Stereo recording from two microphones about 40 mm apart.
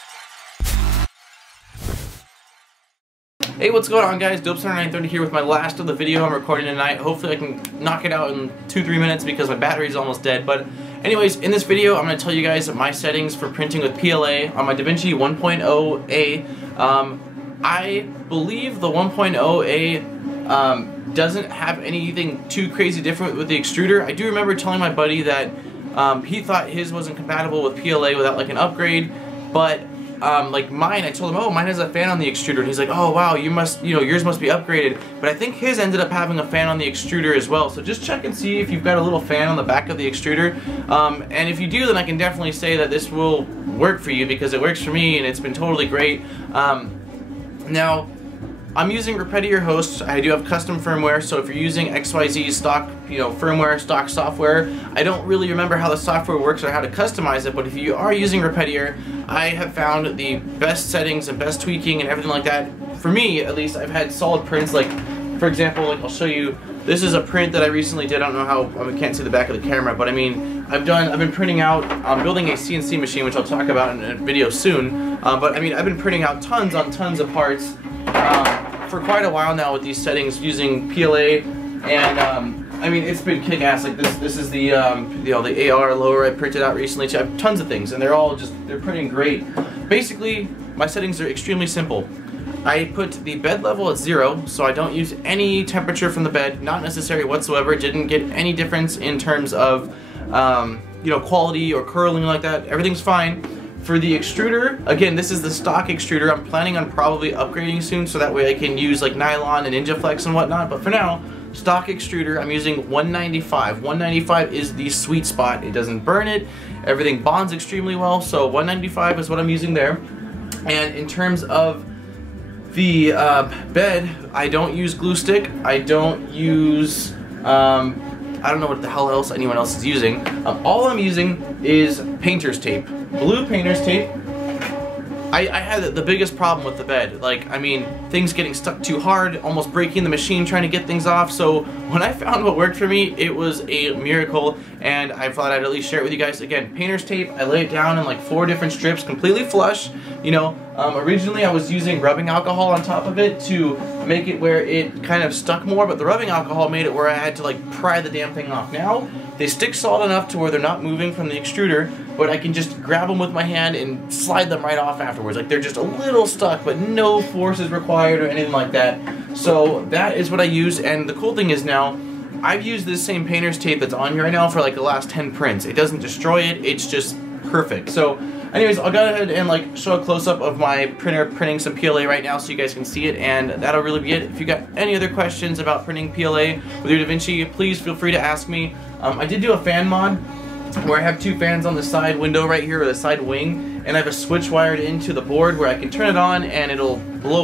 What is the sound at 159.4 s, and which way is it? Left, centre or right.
A man's voice, centre.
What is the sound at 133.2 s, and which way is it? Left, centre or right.
Speech, centre.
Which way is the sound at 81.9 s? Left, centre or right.
Left.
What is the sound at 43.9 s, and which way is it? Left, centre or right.
Speech, centre.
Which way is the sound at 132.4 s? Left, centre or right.
Centre.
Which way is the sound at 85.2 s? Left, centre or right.
Centre.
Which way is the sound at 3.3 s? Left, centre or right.
Centre.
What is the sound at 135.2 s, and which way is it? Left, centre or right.
Speech, centre.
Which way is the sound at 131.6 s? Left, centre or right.
Centre.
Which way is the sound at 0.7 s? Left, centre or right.
Centre.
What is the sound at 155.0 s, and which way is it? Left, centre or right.
A man's voice, centre.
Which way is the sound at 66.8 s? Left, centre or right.
Centre.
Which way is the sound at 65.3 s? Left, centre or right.
Centre.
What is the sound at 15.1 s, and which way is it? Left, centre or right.
A man's voice, centre.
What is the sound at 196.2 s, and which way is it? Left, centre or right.
Speech, right.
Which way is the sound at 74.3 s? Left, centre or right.
Centre.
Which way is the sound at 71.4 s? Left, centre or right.
Centre.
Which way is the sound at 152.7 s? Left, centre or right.
Centre.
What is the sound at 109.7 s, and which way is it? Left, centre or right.
Speech, centre.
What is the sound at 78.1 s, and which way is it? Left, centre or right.
Music, left.